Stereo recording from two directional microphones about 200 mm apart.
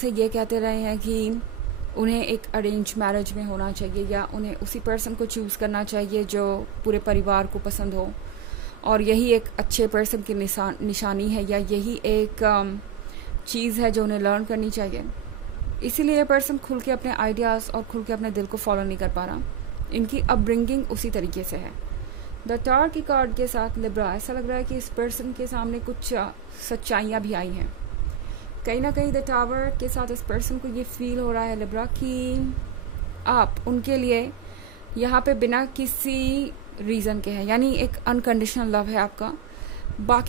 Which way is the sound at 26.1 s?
50° right (ahead or behind).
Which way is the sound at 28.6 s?
50° right (ahead or behind).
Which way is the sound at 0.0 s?
50° right (ahead or behind).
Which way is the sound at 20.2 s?
55° right (ahead or behind).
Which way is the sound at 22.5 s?
55° right (ahead or behind).